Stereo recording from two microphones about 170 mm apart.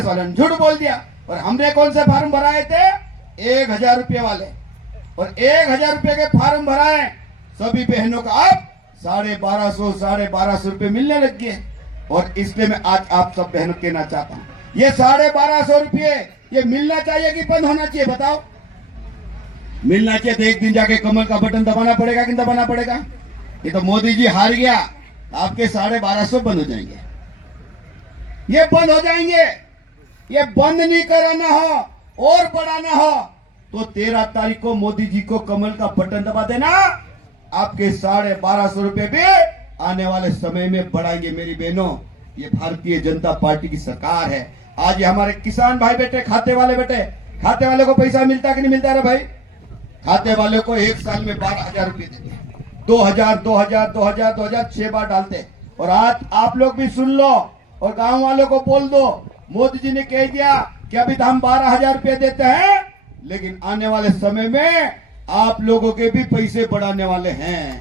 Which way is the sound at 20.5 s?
90° left.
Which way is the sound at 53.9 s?
35° right (ahead or behind).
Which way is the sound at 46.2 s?
35° right (ahead or behind).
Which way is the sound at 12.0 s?
40° right (ahead or behind).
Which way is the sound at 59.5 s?
35° right (ahead or behind).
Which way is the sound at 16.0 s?
60° right (ahead or behind).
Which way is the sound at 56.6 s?
35° right (ahead or behind).